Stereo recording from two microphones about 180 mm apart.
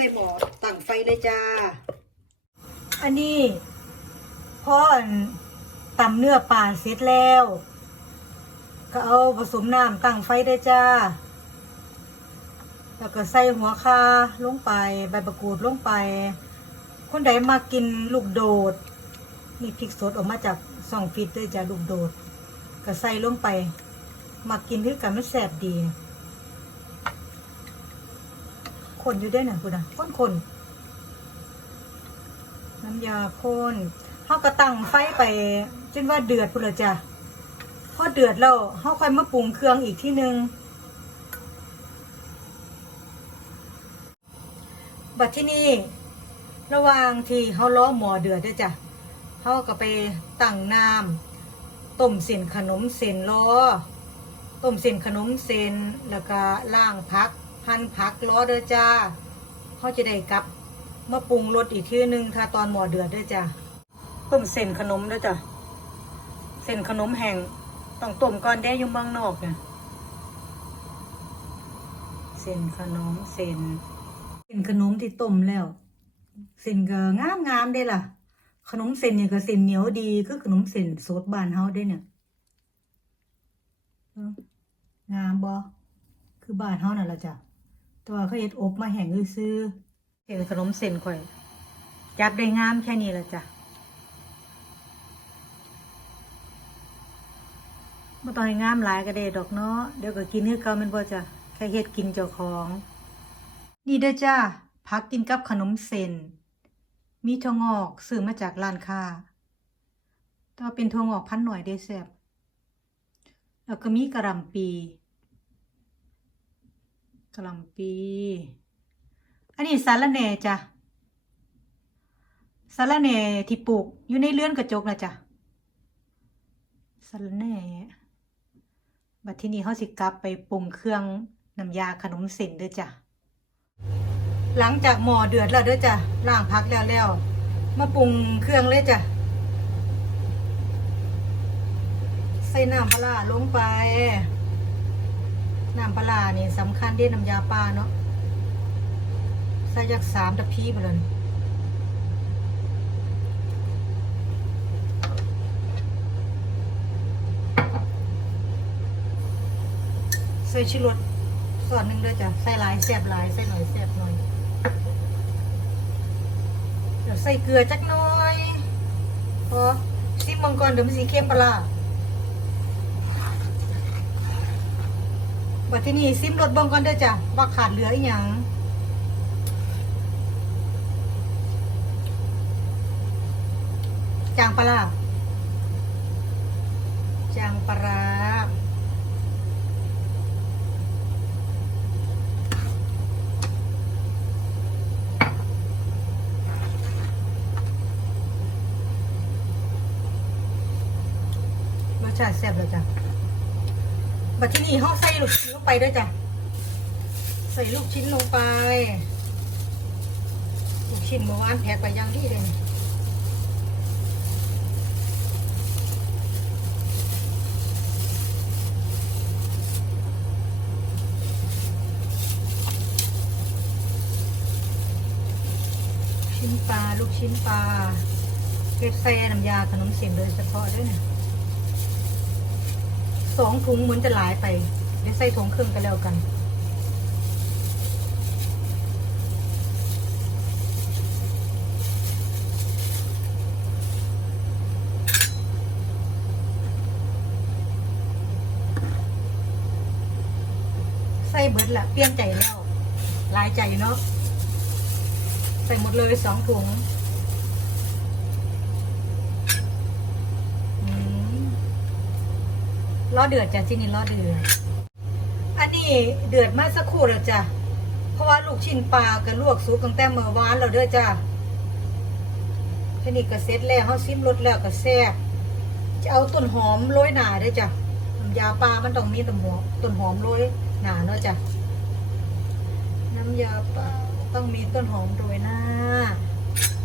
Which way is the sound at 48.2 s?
60° left (ahead or behind).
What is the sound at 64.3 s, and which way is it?
A woman's voice, 10° left (ahead or behind).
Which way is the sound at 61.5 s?
60° left (ahead or behind).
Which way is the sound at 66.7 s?
5° left (ahead or behind).